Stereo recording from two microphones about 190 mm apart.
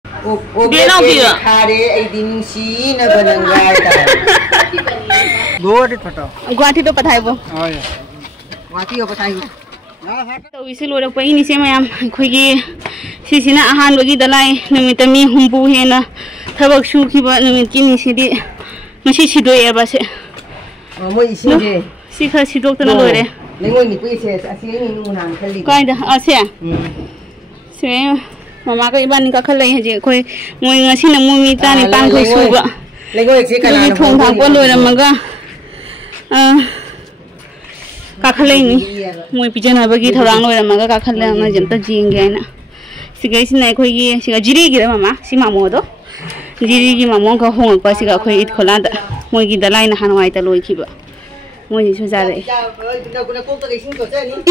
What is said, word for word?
गुवाहाटी तो पठाइबो गुवाहाटी हो पठाइबो तो इसे लोर पई नि से मयाम खोगी सिसिना आहान बगी दलाई नमित मी हुंबु हेना थबक सुखिबा नमित कि निसिदि मसी सिदोएबा से मोय इसिजे सिखा सिदोक्तना लोरे नेंगोय नि पुइसे असी नि नुनान खलि काइदा असे से मामा को इबानी का खलै हजे खोय मोय ngasi na mu mi tani pan khoi suba लेगोय से कला थों थां को लोरमगा अ काखलैनी मोय पिजना बगी थरांग लोरमगा काखलै ना जंता जिंगे ना सिगैसि नाय खोगी सिगा जिरि गिरा मामा सि मामो दो जिरि gi मामो का होंग pa सिगा खोय इत खोला दा मोय gi दलाई ना हानवाय ता लोय खिबा मोय सु जारे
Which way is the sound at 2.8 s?
40° left (ahead or behind).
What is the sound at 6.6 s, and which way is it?
Speech, 15° right (ahead or behind).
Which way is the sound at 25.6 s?
Centre (ahead or behind).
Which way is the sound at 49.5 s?
5° left (ahead or behind).